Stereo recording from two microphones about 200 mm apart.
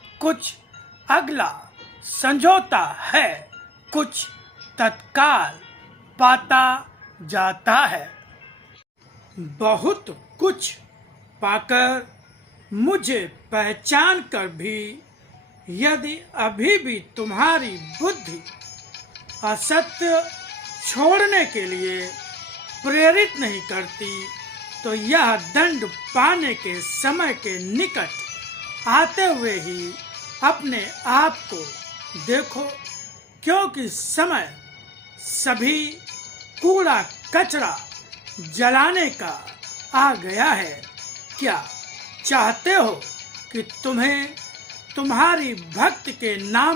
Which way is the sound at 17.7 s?
55° left (ahead or behind).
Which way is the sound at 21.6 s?
55° left (ahead or behind).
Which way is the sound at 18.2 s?
55° left (ahead or behind).